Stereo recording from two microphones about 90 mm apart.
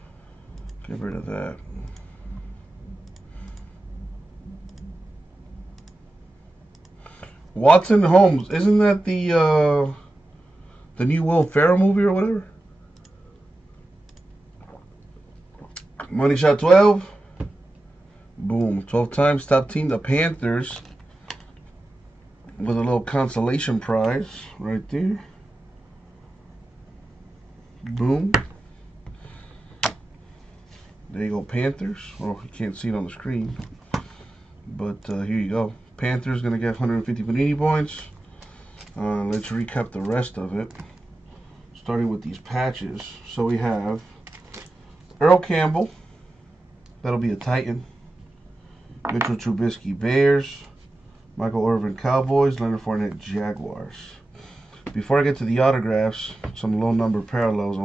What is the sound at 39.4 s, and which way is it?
Speech, 15° left (ahead or behind).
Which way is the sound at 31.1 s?
10° left (ahead or behind).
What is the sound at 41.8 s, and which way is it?
Speech, centre (ahead or behind).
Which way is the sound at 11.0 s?
15° left (ahead or behind).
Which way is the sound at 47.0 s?
5° left (ahead or behind).